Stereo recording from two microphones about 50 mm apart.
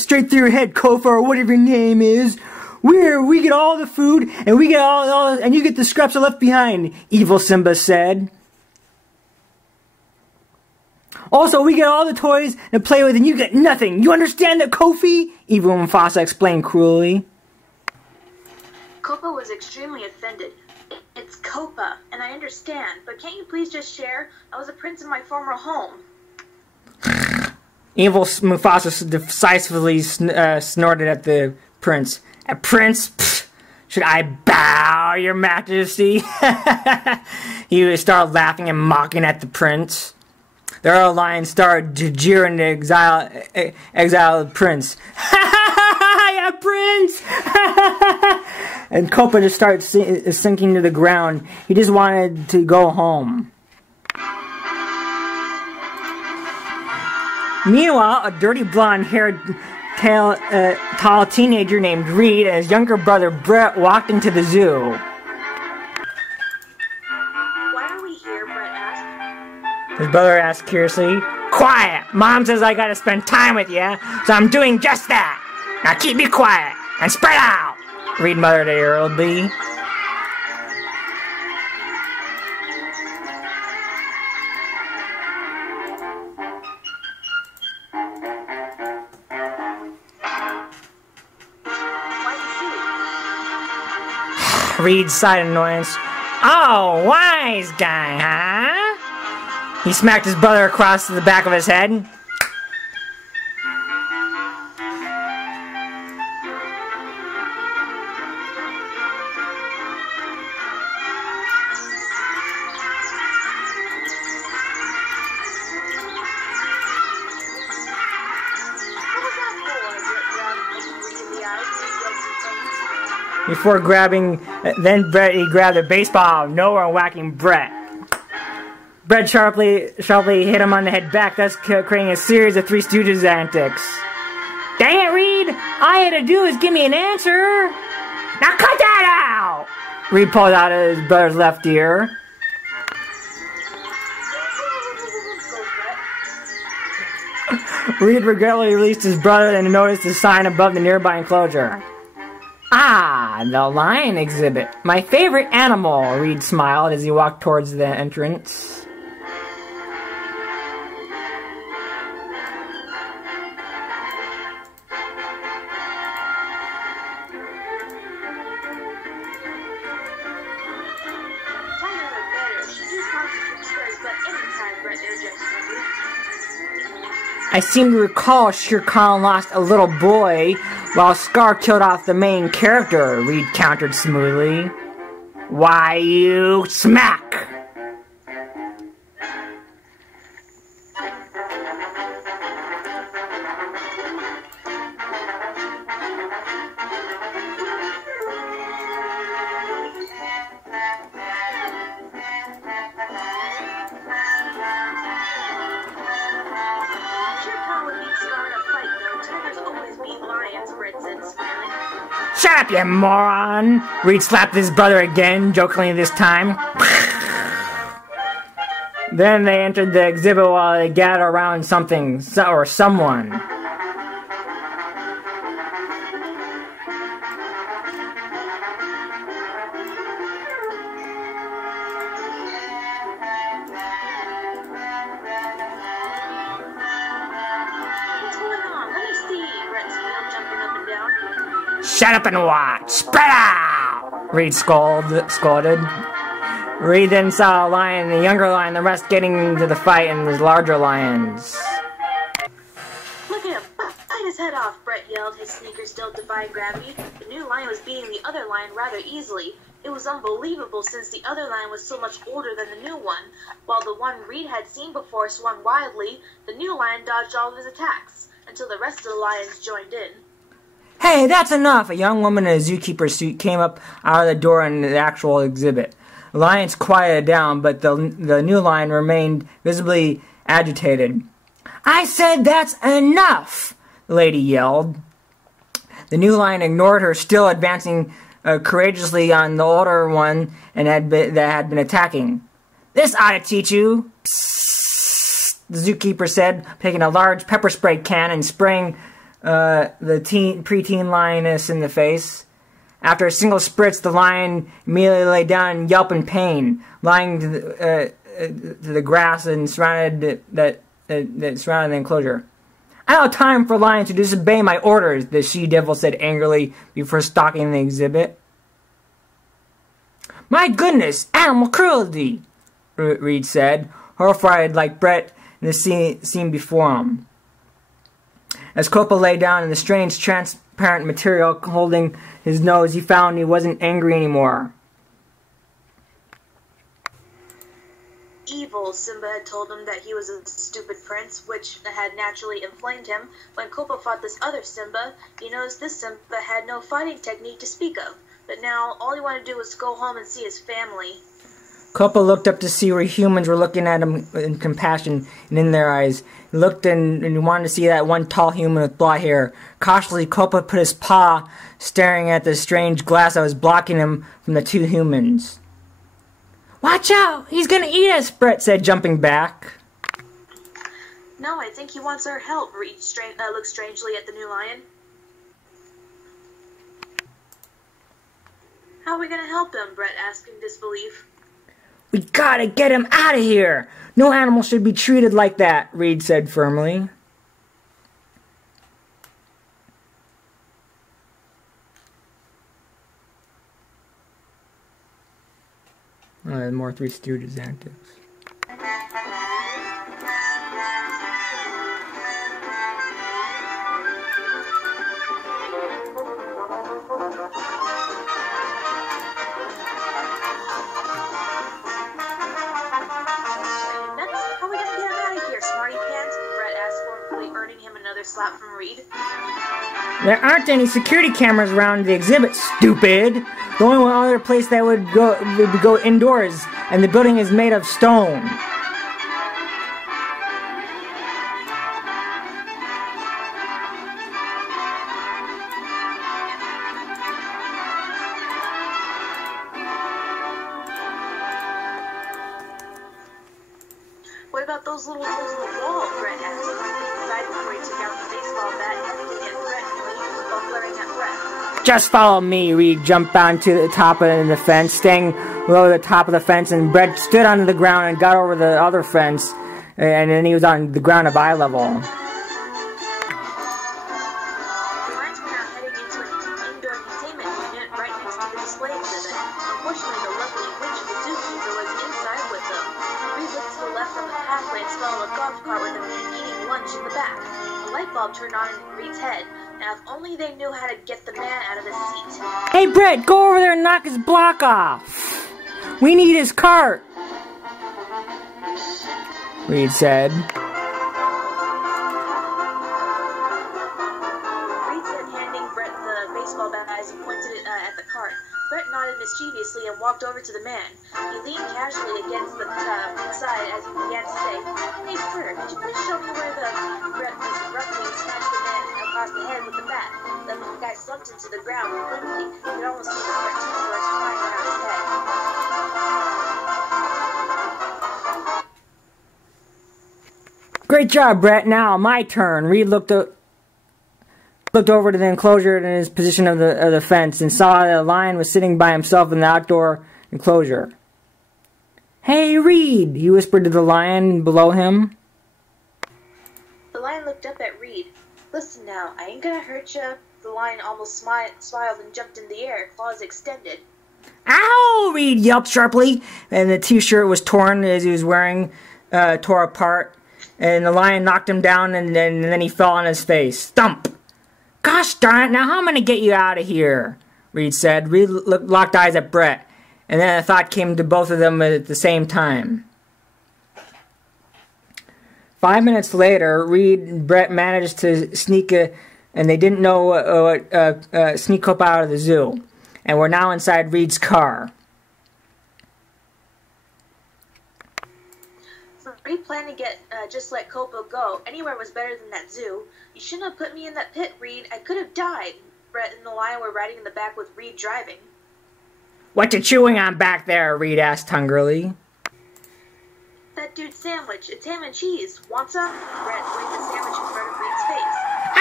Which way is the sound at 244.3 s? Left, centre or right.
Centre.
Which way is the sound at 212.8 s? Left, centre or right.
Right.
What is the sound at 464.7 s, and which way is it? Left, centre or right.
Music, centre.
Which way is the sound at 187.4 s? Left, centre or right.
Right.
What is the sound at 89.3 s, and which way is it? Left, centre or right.
Music, right.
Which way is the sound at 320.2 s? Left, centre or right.
Centre.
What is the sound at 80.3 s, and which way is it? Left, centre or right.
Music, right.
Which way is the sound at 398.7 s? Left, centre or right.
Left.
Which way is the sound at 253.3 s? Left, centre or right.
Right.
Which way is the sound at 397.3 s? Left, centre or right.
Centre.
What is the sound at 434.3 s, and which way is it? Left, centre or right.
Change ringing, left.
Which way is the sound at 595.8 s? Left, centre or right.
Left.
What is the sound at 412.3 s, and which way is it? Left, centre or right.
Brass instrument, centre.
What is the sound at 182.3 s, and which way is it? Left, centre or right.
Speech, centre.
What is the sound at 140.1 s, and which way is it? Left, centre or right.
Speech, right.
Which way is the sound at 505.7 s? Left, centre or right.
Centre.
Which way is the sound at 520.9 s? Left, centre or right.
Right.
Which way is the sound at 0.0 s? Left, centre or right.
Right.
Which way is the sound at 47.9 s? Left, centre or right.
Right.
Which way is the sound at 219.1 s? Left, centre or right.
Right.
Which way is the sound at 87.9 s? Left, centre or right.
Right.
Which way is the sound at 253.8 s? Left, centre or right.
Right.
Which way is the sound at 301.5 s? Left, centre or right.
Right.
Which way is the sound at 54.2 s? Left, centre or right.
Centre.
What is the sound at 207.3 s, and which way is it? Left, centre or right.
Music, right.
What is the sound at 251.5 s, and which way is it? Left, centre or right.
Music, centre.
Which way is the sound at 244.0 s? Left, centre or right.
Right.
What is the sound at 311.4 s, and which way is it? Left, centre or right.
Speech, right.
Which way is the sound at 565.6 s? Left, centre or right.
Centre.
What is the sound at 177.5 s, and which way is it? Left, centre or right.
Speech, centre.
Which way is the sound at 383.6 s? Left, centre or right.
Centre.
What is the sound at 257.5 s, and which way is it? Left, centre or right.
A woman's voice, right.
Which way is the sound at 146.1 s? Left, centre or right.
Right.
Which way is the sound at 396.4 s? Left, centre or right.
Left.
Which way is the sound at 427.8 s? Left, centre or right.
Left.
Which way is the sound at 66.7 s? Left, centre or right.
Left.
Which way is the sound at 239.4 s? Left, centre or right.
Right.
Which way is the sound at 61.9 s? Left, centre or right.
Right.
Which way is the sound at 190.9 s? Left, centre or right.
Right.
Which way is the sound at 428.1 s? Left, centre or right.
Centre.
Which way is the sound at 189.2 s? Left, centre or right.
Right.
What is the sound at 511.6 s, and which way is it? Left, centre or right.
Music, centre.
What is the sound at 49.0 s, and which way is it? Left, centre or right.
Speech, right.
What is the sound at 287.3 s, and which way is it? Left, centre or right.
Speech, centre.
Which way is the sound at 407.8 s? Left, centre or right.
Centre.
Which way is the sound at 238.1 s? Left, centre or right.
Right.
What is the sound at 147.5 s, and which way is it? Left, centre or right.
Speech, right.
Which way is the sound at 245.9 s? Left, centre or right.
Right.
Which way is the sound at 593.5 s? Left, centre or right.
Left.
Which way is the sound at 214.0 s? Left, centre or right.
Centre.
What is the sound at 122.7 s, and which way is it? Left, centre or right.
Speech, centre.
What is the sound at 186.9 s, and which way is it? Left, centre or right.
Music, right.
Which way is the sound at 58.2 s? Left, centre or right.
Centre.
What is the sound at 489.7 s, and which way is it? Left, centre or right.
Speech, right.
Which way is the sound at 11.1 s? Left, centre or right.
Right.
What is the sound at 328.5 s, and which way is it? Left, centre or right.
Speech, centre.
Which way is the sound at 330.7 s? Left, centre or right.
Centre.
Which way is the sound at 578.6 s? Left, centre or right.
Centre.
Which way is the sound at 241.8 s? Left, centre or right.
Centre.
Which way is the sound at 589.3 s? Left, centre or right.
Centre.